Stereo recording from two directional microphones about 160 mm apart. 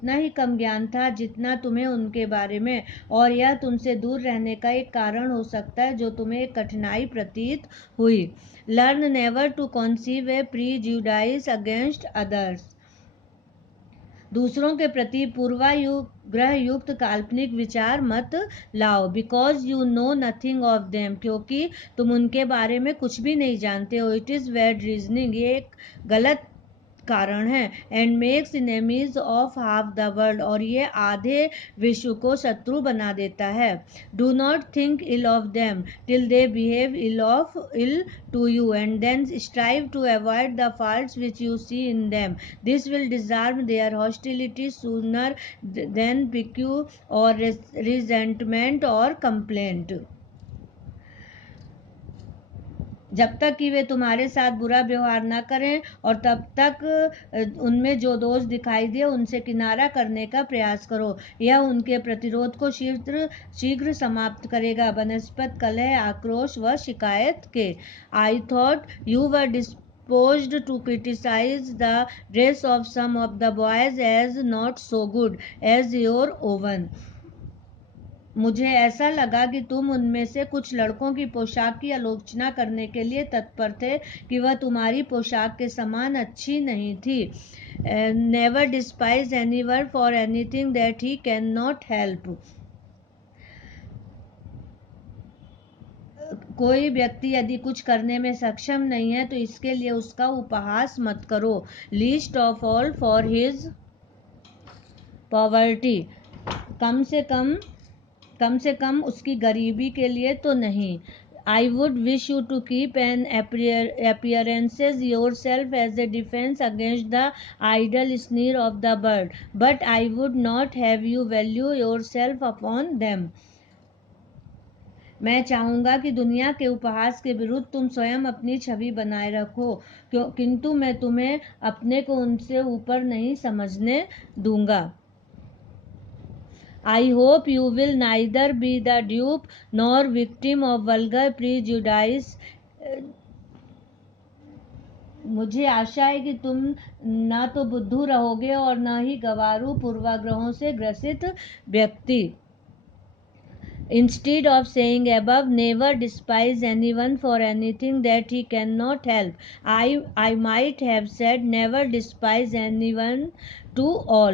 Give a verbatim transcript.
उतना ही कम ज्ञान था जितना तुम्हें उनके बारे में, और यह तुमसे दूर रहने का एक कारण हो सकता है जो तुम्हें एक कठिनाई प्रतीत हुई। Learn never to कॉन्सीव A प्रीजुडाइस against others. दूसरों के प्रति पूर्वाग्रह युक्त काल्पनिक विचार मत लाओ। Because you know nothing of them, क्योंकि तुम उनके बारे में कुछ भी नहीं जानते हो। इट इज़ बैड रीजनिंग, ये एक गलत कारण है। And makes enemies of half the world, और ये आधे विश्व को शत्रु बना देता है। Do not think ill of them till they behave ill of ill to you, and then strive to avoid the faults which you see in them. This will disarm their hostility sooner than pique or resentment or complaint. जब तक कि वे तुम्हारे साथ बुरा व्यवहार ना करें और तब तक उनमें जो दोष दिखाई दे उनसे किनारा करने का प्रयास करो। यह उनके प्रतिरोध को शीघ्र शीघ्र समाप्त करेगा, बनस्पत कलह, आक्रोश व शिकायत के। I thought you were disposed to criticize the dress of some of the boys as not so good as your own. मुझे ऐसा लगा कि तुम उनमें से कुछ लड़कों की पोशाक की आलोचना करने के लिए तत्पर थे कि वह तुम्हारी पोशाक के समान अच्छी नहीं थी। Never despise anyone for anything that he can not help. कोई व्यक्ति यदि कुछ करने में सक्षम नहीं है तो इसके लिए उसका उपहास मत करो। Least of all for his poverty, कम से कम कम से कम उसकी गरीबी के लिए तो नहीं। I would wish you to keep an appearances yourself as a defense against the idle sneer of the bird, but I would not have you value yourself upon them. मैं चाहूँगा कि दुनिया के उपहास के विरुद्ध तुम स्वयं अपनी छवि बनाए रखो, किंतु मैं तुम्हें अपने को उनसे ऊपर नहीं समझने दूंगा। I hope you will neither be the dupe nor victim of vulgar prejudice. मुझे आशा है कि तुम ना तो बुद्धू रहोगे और ना ही गवारू पूर्वाग्रहों से ग्रसित व्यक्ति। Instead of saying above, never despise anyone for anything that he cannot help. I I might have said never despise anyone to all.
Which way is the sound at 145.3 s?
25° left (ahead or behind).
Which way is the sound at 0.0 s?
40° left (ahead or behind).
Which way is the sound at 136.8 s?
35° left (ahead or behind).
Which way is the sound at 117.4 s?
40° left (ahead or behind).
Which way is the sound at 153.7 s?
30° left (ahead or behind).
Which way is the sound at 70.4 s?
50° left (ahead or behind).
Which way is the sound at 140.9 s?
35° left (ahead or behind).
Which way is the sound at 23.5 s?
50° left (ahead or behind).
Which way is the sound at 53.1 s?
45° left (ahead or behind).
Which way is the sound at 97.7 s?
50° left (ahead or behind).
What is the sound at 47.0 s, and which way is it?
A woman's voice, 55° left (ahead or behind).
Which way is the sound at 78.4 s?
45° left (ahead or behind).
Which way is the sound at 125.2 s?
45° left (ahead or behind).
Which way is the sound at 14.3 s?
50° left (ahead or behind).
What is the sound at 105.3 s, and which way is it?
A woman's voice, 35° left (ahead or behind).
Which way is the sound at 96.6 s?
50° left (ahead or behind).